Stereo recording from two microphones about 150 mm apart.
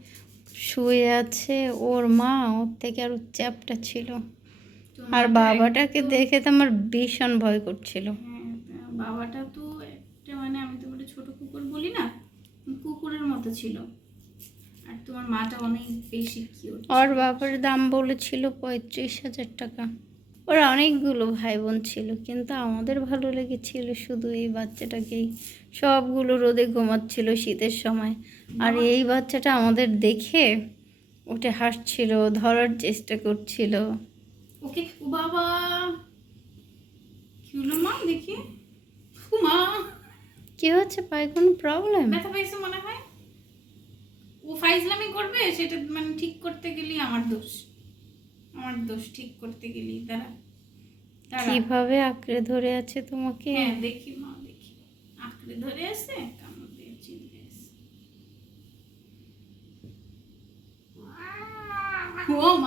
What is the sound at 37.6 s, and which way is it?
A woman's voice, 10° left (ahead or behind).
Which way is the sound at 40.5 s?
20° left (ahead or behind).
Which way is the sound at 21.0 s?
10° left (ahead or behind).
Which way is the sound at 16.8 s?
20° left (ahead or behind).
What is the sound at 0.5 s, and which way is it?
A woman's voice, 10° left (ahead or behind).